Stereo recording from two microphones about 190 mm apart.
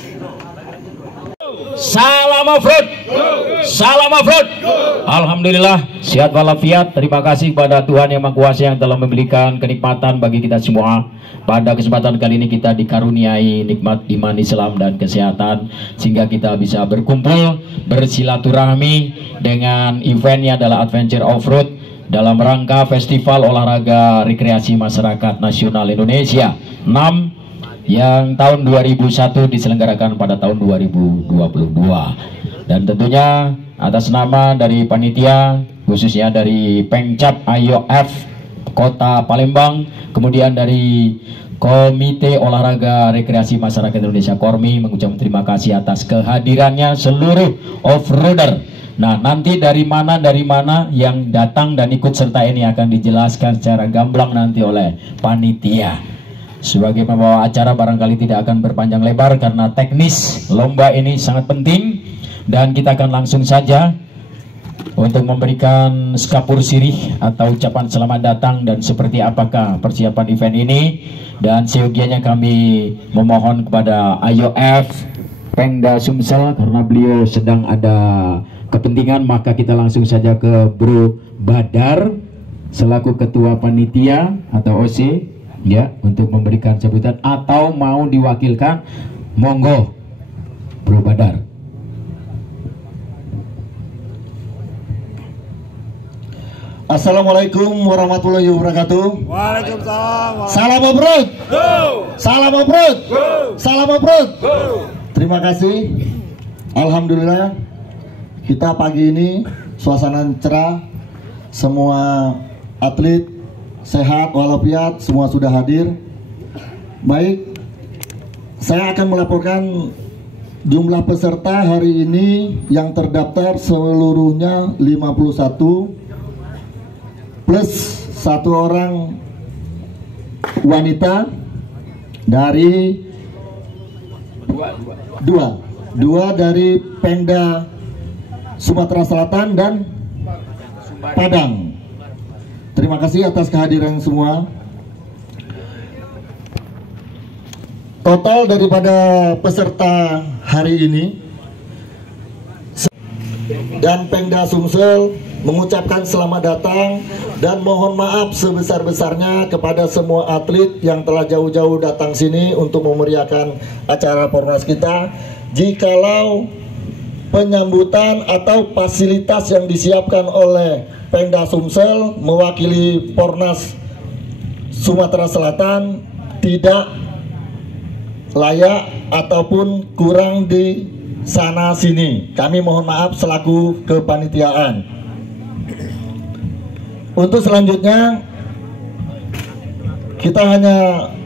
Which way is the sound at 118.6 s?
55° left (ahead or behind).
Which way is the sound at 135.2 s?
55° left (ahead or behind).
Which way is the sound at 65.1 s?
20° right (ahead or behind).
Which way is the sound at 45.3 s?
25° right (ahead or behind).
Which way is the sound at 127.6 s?
55° left (ahead or behind).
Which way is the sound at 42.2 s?
20° right (ahead or behind).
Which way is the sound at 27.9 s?
25° right (ahead or behind).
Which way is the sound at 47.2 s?
20° right (ahead or behind).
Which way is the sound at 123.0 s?
55° left (ahead or behind).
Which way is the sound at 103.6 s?
55° left (ahead or behind).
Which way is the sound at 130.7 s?
55° left (ahead or behind).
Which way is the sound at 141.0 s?
55° left (ahead or behind).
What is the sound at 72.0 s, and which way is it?
A man's voice, 20° right (ahead or behind).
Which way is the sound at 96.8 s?
50° left (ahead or behind).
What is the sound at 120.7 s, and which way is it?
Speech, 55° left (ahead or behind).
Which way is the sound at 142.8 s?
55° left (ahead or behind).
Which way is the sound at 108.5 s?
55° left (ahead or behind).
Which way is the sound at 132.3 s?
55° left (ahead or behind).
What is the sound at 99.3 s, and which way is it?
A man's voice, 10° left (ahead or behind).